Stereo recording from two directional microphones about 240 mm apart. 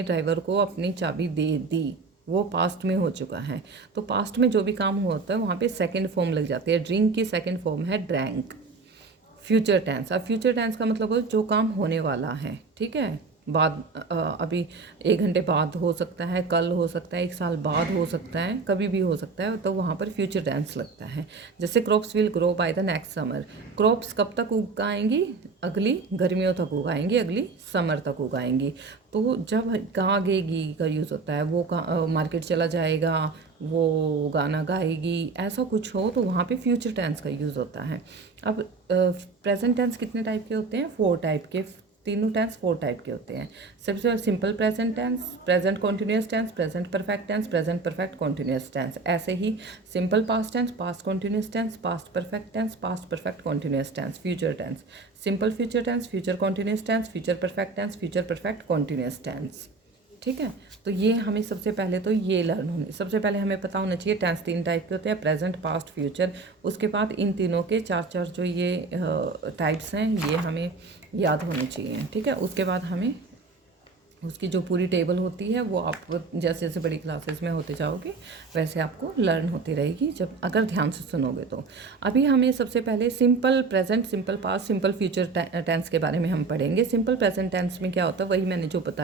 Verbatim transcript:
Driver को अपनी चाबी दे दी, वो पास्ट में हो चुका है। तो पास्ट में जो भी काम होता है वहाँ पे सेकंड फॉर्म लग जाती है। ड्रिंक की सेकंड फॉर्म है ड्रैंक। फ्यूचर टेंस, अब फ्यूचर टेंस का मतलब है जो काम होने वाला है, ठीक है, बाद अभी एक घंटे बाद हो सकता है, कल हो सकता है, एक साल बाद हो सकता है, कभी भी हो सकता है, तो वहाँ पर फ्यूचर टेंस लगता है। जैसे crops will grow by the next summer. Crops कब तक उगाएंगी? अगली गर्मियों तक उगाएंगी, अगली समर तक उगाएंगी। तो जब गागेगी का यूज़ होता है, वो मार्केट चला जाएगा, वो गाना गाएगी, ऐसा कुछ हो तो वहाँ पे फ्यूचर टेंस का यूज़ होता है। अब प्रेजेंट टेंस कितने टाइप के होते हैं? फोर टाइप के, तीनों टेंस फोर टाइप के होते हैं। सबसे simple present tense, present continuous tense, present perfect tense, present perfect continuous tense. ऐसे ही simple past tense, past continuous tense, past perfect tense, past perfect continuous tense. Future tense, simple future tense, future continuous tense, future perfect tense, future perfect continuous tense. ठीक है, तो ये हमें सबसे पहले तो ये लर्न होने सबसे पहले हमें पता होना चाहिए टेंस तीन टाइप के होते हैं, प्रेजेंट, पास्ट, फ्यूचर। उसके बाद इन तीनों के चार चार जो ये टाइप्स हैं ये हमें याद होने चाहिए। ठीक है, उसके बाद हमें उसकी जो पूरी टेबल होती है वो आप जैसे जैसे बड़ी क्लासेस में होते जाओगे वैसे आपको लर्न होती रहेगी, जब अगर ध्यान से सुनोगे तो। अभी हमें सबसे पहले simple present, simple past, simple future tense के बारे में हम पढ़ेंगे। सिंपल प्रेजेंट टेंस में क्या होता है, वही मैंने जो बताया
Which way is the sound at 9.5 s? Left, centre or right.
Right.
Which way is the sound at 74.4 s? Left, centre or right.
Right.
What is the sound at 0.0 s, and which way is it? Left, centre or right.
Speech, right.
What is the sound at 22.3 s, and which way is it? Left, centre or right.
A woman's voice, right.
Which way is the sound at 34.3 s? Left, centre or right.
Right.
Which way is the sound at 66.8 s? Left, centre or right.
Right.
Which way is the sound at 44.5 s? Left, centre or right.
Right.